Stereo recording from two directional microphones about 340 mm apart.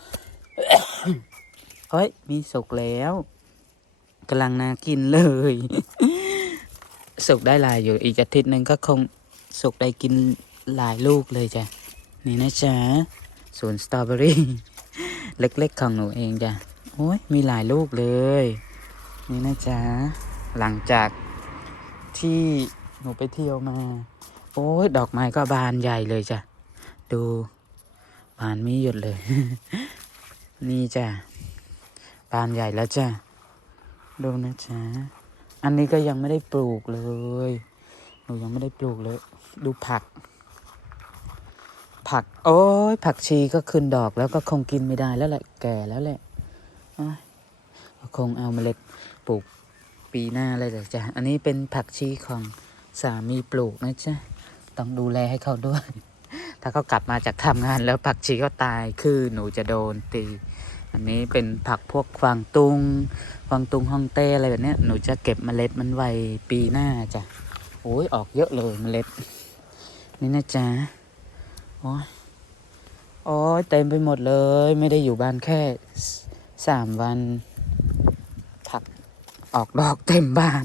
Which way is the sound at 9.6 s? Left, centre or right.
Centre.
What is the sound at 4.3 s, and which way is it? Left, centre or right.
Speech, centre.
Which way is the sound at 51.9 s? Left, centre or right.
Left.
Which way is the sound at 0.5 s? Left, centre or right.
Centre.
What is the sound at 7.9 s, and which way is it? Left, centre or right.
Speech, left.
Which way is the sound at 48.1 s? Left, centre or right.
Centre.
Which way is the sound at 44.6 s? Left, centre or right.
Centre.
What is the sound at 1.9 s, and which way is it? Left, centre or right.
Speech, centre.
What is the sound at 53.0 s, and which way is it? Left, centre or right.
Speech, centre.